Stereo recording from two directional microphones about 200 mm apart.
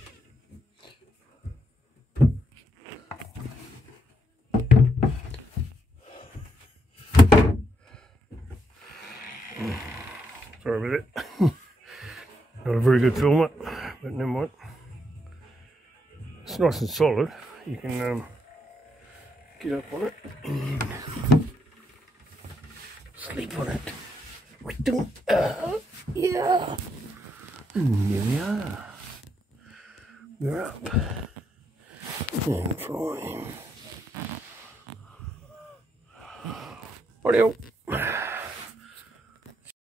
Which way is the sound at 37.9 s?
10° right (ahead or behind).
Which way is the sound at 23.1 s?
5° right (ahead or behind).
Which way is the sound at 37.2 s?
5° right (ahead or behind).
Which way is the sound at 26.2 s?
15° right (ahead or behind).